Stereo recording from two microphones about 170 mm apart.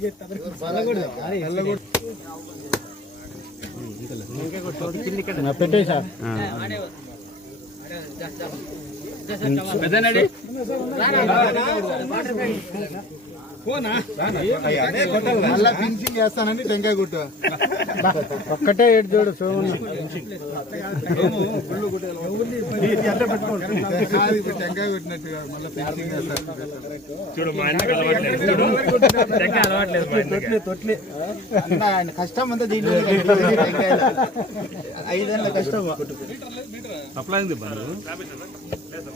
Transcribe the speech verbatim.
పెట్టేసా పెద్దనండి ఫినిషింగ్ చేస్తానండి టెంకాయ గుట్ట ఒక్కటే ఏడు చూడు సోము టెంకాయ కొట్టినట్టుగా మళ్ళీ ఫినిషింగ్ చేస్తాను చూడు మా అన్నకి అలవాట్లేదు తొట్లే ఆయన కష్టం అంతా దీంట్లో ఐదేళ్ళ కష్టం అప్లైంది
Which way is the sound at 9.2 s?
75° left (ahead or behind).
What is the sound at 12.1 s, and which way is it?
Speech, 60° left (ahead or behind).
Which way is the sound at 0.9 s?
75° left (ahead or behind).